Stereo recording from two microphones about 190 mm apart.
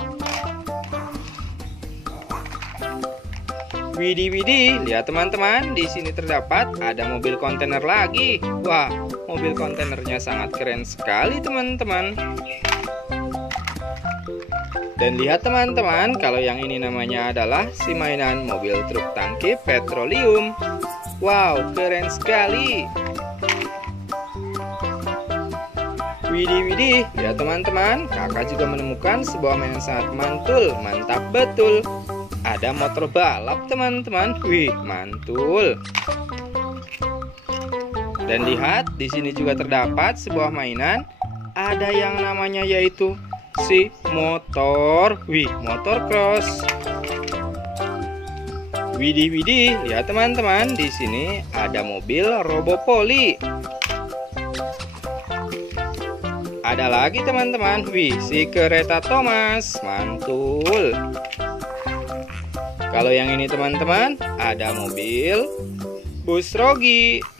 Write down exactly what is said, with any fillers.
Widih, widih, lihat teman-teman, di sini terdapat ada mobil kontainer lagi. Wah, mobil kontainernya sangat keren sekali teman-teman. Dan lihat teman-teman, kalau yang ini namanya adalah si mainan mobil truk tangki petroleum. Wow, keren sekali. Widih, widih, ya teman-teman, kakak juga menemukan sebuah mainan sangat mantul, mantap betul. Ada motor balap teman-teman, wih mantul. Dan lihat, di sini juga terdapat sebuah mainan. Ada yang namanya yaitu si motor, wih motor cross. Widih, widih, lihat teman-teman, di sini ada mobil Robopoli. Ada lagi teman-teman, wih si kereta Thomas, mantul. Kalau yang ini teman-teman, ada mobil bus Rogi.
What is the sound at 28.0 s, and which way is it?
Speech, centre (ahead or behind).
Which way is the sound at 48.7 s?
5° left (ahead or behind).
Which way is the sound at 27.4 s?
15° left (ahead or behind).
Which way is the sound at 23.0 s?
40° right (ahead or behind).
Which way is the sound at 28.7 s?
15° left (ahead or behind).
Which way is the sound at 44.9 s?
5° left (ahead or behind).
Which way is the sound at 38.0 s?
Centre (ahead or behind).